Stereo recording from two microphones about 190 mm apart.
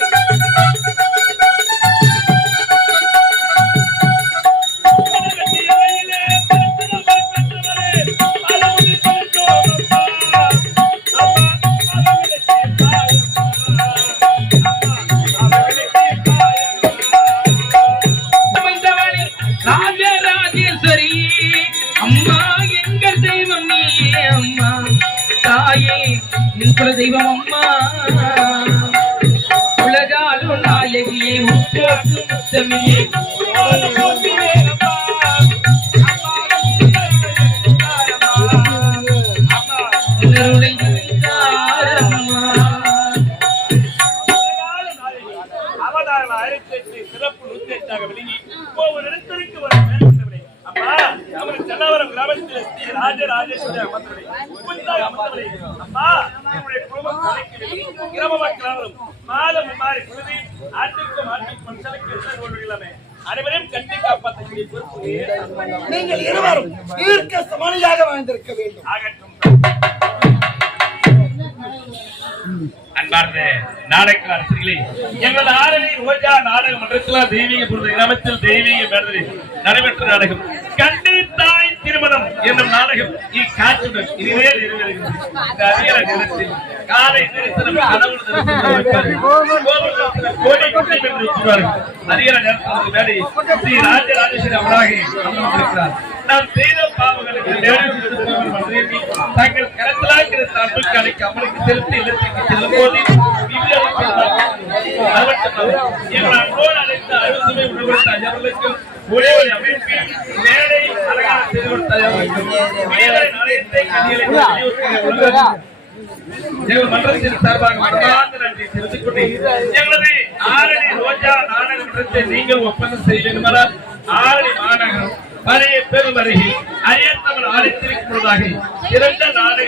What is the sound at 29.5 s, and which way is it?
Music, centre (ahead or behind).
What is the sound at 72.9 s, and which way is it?
A man's voice, 5° right (ahead or behind).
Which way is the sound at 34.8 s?
5° right (ahead or behind).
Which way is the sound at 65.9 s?
5° left (ahead or behind).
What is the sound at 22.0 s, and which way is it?
Music, centre (ahead or behind).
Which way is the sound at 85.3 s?
20° right (ahead or behind).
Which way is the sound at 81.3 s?
Centre (ahead or behind).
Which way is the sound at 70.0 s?
Centre (ahead or behind).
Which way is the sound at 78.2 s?
5° right (ahead or behind).